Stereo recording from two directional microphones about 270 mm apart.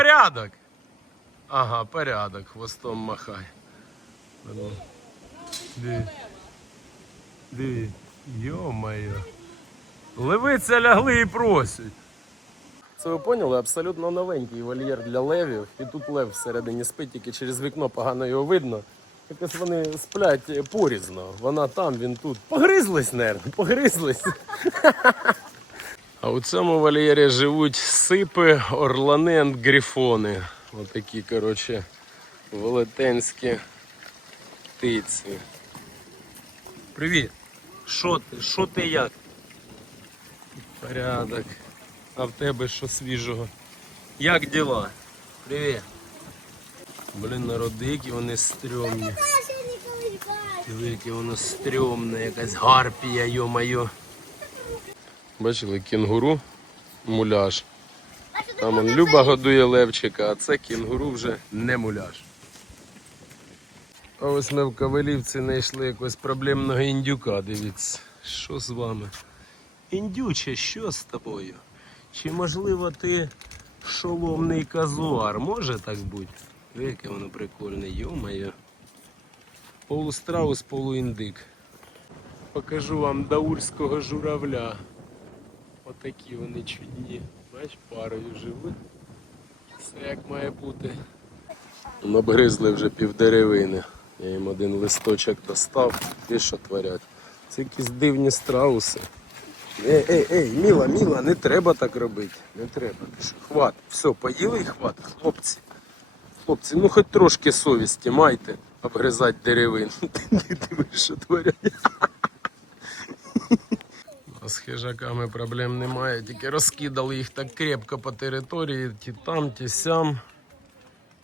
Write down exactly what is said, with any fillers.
Порядок. Ага, порядок, хвостом махай. Диви. Диви. Йо-моє. Левиця лягли і просять. Це ви поняли? Абсолютно новенький вольєр для левів. І тут лев всередині спить, тільки через вікно погано його видно. Якось вони сплять порізно. Вона там, він тут. Погризлись, нервно, погризлись. А у цьому вольєрі живуть сипи, орлани і грифони. Отакі, коротше, велетенські птиці. Привіт! Що ти? Що ти як? Порядок. А в тебе що свіжого? Як діла? Привіт. Блін, народи, які вони стрьомні. Які воно стрьомне, якась гарпія, йо-моє. Бачили, кінгуру, муляж. Там он Люба годує левчика, а це кінгуру вже не муляж. А ось ми в Ковалівці знайшли якогось проблемного індюка, дивіться. Що з вами? Індюче, що з тобою? Чи можливо ти шоломний казуар? Може так бути? Яке воно прикольне, йо-моє. Полустраус, полуіндик. Покажу вам даурського журавля. Отакі вони чудні. Бач, парою живуть. Все як має бути. Набгризли вже півдеревини. Я їм один листочок достав. І що творять? Це якісь дивні страуси. Ей, ей, ей, Міла, Міла, не треба так робити. Не треба. Хват. Все, поїли і хват. Хлопці. Хлопці, ну хоч трошки совісті майте обгризати деревин. Ти дивиш, що творять. З хижаками проблем немає, тільки розкидали їх так крепко по території, ті там, ті сям.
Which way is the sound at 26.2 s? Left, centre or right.
Centre.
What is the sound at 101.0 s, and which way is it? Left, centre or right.
Speech, centre.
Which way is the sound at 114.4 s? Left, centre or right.
Centre.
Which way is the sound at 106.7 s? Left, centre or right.
Centre.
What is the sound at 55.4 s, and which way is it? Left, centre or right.
Speech, centre.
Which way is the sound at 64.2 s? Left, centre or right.
Centre.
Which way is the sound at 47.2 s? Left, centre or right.
Centre.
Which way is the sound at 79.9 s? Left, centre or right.
Centre.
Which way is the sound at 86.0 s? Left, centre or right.
Centre.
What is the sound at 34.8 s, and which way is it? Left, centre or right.
Speech, centre.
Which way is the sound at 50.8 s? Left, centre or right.
Centre.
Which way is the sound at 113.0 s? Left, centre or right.
Centre.